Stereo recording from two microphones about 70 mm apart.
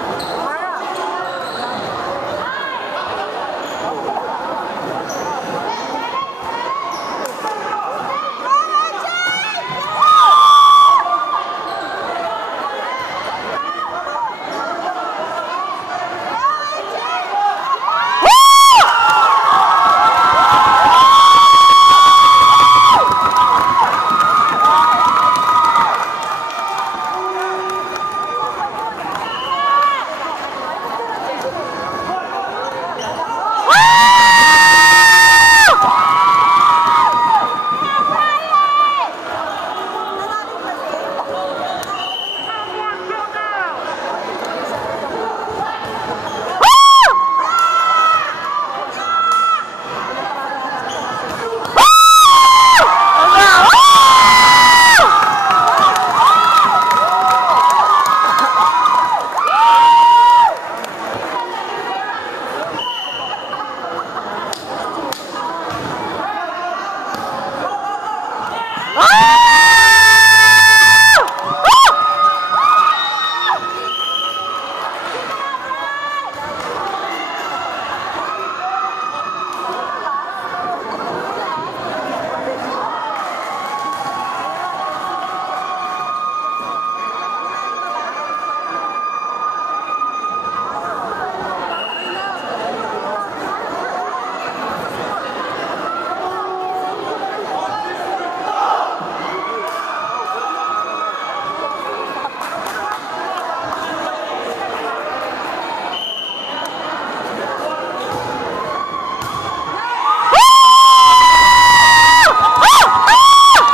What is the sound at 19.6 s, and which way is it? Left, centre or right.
Run, left.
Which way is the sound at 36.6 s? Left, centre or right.
Centre.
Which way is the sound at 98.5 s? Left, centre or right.
Centre.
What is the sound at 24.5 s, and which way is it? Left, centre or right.
Cheering, centre.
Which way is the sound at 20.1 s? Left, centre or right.
Centre.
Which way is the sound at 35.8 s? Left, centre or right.
Centre.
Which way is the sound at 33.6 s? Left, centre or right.
Centre.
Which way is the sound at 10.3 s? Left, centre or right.
Centre.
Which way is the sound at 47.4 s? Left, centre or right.
Left.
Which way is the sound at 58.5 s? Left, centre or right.
Left.